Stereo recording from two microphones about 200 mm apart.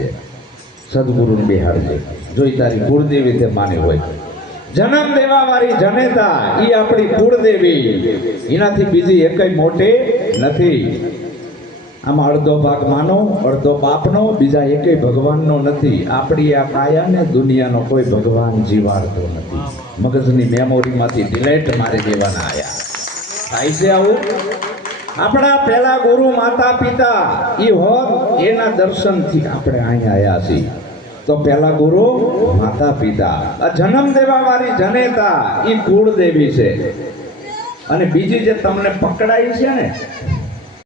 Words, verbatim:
સદગુરુ બિહારજે જોઈ તારી કુળદેવી તે માની હોય જન્મ દેવા વાળી જનેતા ઈ આપણી કુળદેવી એનાથી બીજી એકય મોટી નથી આમાં અડધો ભાગ માનો અડધો બાપનો બીજા એકય ભગવાનનો નથી આપણી આ કાયાને દુનિયાનો કોઈ ભગવાન જીવાડતો નથી મગજની મેમોરીમાંથી ડિલેટ મારી દેવાના આયા થાય છે આવું આપણા પહેલા ગુરુ માતા પિતા ઈ હોત એના દર્શનથી આપણે અહીંયા આવ્યા છીએ તો પહેલા ગુરુ માતા પિતા આ જન્મ દેવા વાળી જનેતા ઈ કુળદેવી છે અને બીજી જે તમને પકડાઈ છે ને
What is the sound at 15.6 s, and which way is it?
A man's voice, 55° left (ahead or behind).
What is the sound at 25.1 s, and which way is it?
A man's voice, 60° left (ahead or behind).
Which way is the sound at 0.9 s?
60° left (ahead or behind).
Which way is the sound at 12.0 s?
55° left (ahead or behind).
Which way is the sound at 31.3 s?
55° left (ahead or behind).